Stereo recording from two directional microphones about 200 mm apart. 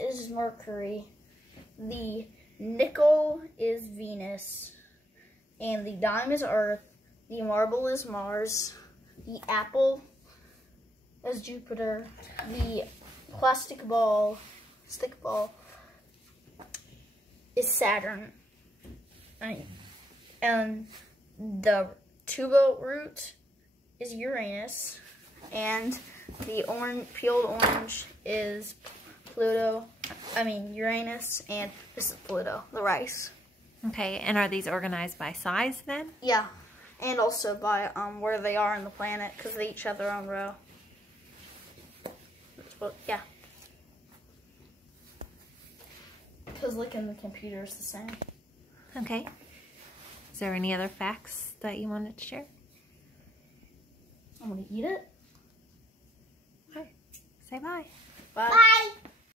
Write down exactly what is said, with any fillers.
is Mercury, the nickel is Venus, and the dime is Earth, the marble is Mars, the apple is Jupiter, the plastic ball, stick ball, is Saturn, and the tuba root is Uranus, and the orange, peeled orange is Pluto, I mean Uranus, and this is Pluto, the rice. Okay, and are these organized by size then? Yeah, and also by um, where they are on the planet, because they each have their own row. Well, yeah. Because like in the computer, it's the same. Okay. Is there any other facts that you wanted to share? I'm going to eat it. Okay. Say bye. Bye. Bye.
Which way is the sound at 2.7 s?
5° left (ahead or behind).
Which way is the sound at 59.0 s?
30° right (ahead or behind).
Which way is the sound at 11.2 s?
15° left (ahead or behind).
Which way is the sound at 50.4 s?
5° left (ahead or behind).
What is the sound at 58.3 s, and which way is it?
A woman's voice, 10° left (ahead or behind).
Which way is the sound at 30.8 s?
5° left (ahead or behind).